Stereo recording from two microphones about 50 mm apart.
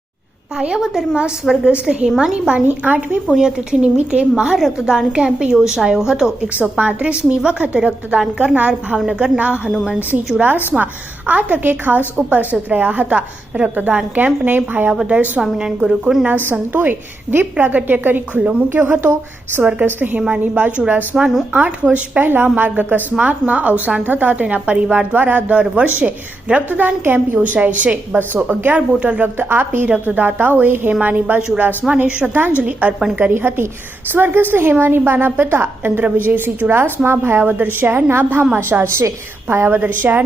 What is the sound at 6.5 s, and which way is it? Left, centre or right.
A woman's voice, right.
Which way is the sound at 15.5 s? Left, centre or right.
Centre.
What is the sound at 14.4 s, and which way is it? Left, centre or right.
A woman's voice, right.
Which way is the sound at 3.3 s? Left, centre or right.
Centre.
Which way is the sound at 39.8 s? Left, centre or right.
Right.